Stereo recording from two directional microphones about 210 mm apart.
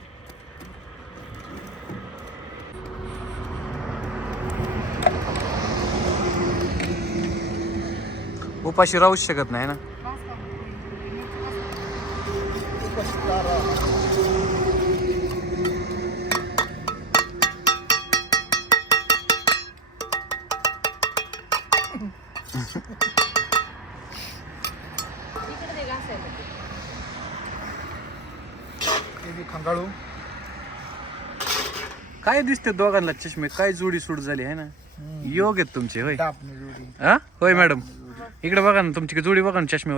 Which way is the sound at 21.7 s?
15° left (ahead or behind).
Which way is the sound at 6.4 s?
45° right (ahead or behind).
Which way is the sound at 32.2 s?
15° right (ahead or behind).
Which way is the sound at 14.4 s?
40° right (ahead or behind).